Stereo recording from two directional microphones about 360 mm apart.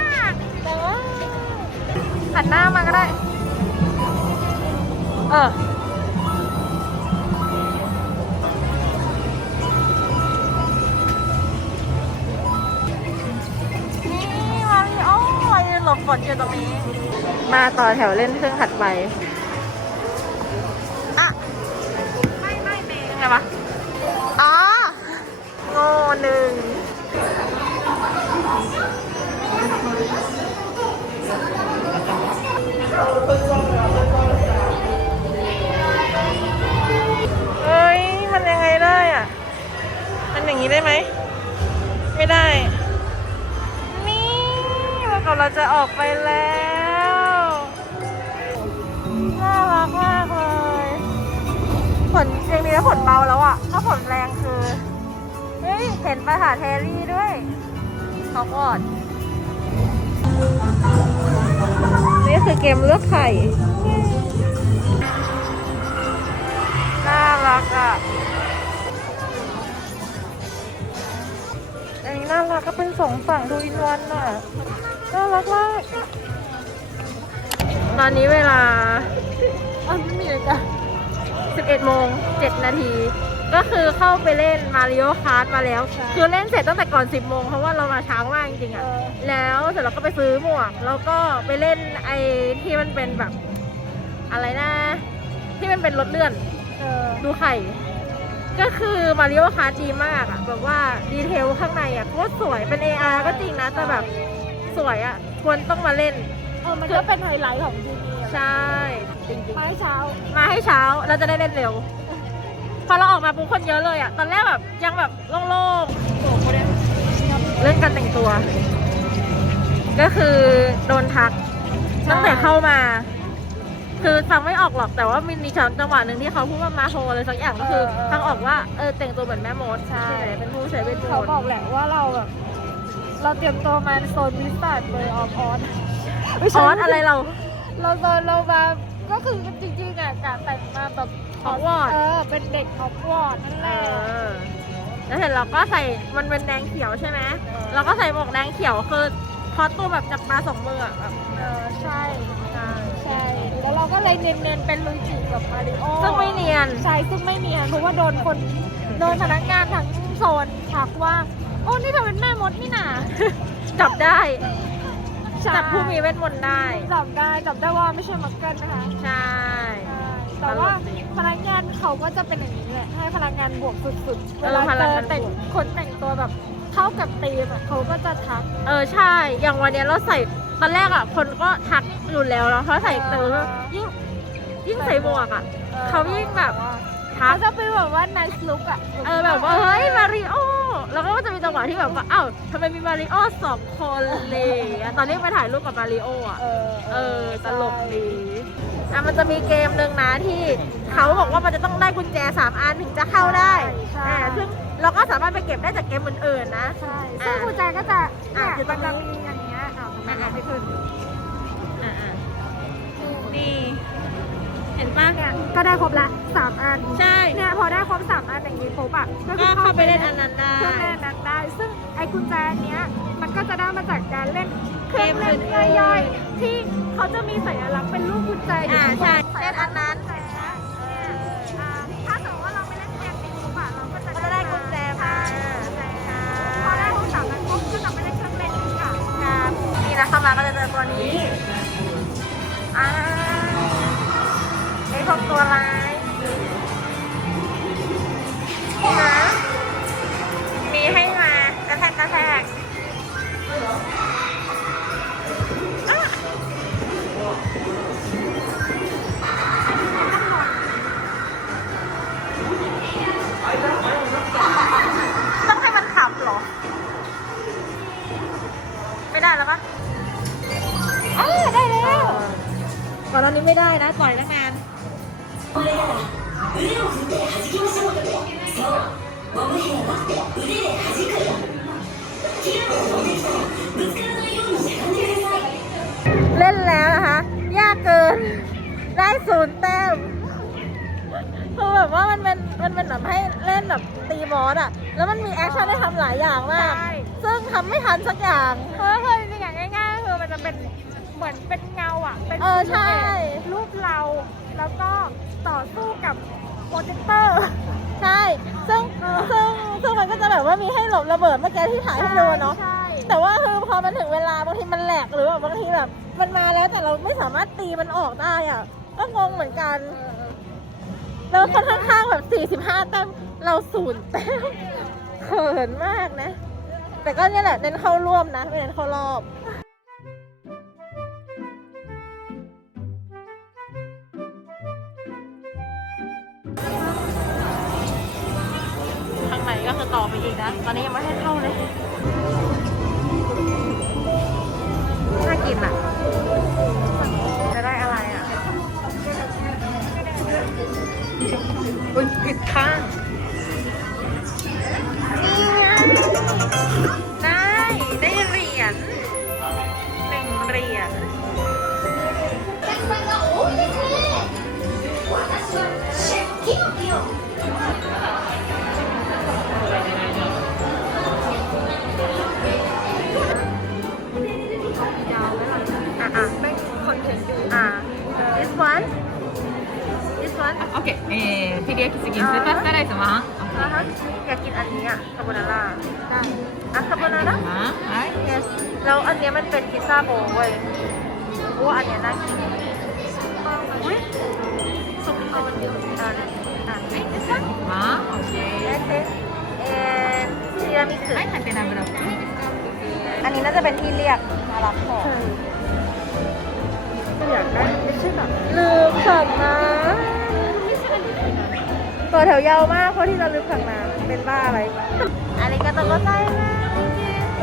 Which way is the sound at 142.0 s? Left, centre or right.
Centre.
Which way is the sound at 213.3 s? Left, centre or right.
Centre.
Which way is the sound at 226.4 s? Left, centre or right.
Centre.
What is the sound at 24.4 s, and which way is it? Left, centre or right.
Music, centre.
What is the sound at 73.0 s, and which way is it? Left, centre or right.
A woman's voice, centre.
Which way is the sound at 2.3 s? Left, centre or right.
Centre.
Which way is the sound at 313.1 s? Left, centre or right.
Centre.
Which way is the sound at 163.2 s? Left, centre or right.
Centre.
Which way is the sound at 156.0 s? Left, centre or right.
Centre.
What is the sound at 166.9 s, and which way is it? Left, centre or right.
Speech, centre.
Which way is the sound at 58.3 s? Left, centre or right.
Centre.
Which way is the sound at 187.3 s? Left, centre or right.
Centre.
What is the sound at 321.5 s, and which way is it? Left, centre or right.
Speech, centre.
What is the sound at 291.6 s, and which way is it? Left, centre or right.
Speech, centre.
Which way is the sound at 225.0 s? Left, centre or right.
Centre.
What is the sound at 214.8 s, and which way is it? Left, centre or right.
Speech, centre.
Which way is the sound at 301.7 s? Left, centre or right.
Centre.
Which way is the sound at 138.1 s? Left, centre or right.
Centre.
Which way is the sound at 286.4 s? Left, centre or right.
Centre.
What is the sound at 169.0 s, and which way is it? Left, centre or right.
Speech, centre.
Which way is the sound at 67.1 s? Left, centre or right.
Centre.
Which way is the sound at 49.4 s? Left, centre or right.
Centre.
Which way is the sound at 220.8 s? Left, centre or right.
Centre.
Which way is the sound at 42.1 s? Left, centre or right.
Centre.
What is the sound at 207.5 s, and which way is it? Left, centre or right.
Speech, centre.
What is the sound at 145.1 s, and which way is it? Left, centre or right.
A woman's voice, centre.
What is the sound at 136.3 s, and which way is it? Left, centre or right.
Speech, centre.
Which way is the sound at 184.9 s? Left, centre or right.
Centre.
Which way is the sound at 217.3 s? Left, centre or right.
Centre.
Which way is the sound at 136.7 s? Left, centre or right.
Centre.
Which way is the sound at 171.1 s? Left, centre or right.
Centre.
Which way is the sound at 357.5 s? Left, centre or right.
Centre.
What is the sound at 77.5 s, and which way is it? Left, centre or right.
Speech, centre.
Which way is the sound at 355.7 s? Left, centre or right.
Centre.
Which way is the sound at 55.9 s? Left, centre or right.
Centre.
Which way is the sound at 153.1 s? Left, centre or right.
Centre.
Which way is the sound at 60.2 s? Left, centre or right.
Centre.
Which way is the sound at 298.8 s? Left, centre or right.
Centre.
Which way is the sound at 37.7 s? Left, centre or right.
Centre.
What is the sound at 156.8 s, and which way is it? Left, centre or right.
Speech, centre.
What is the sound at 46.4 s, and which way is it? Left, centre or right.
Music, centre.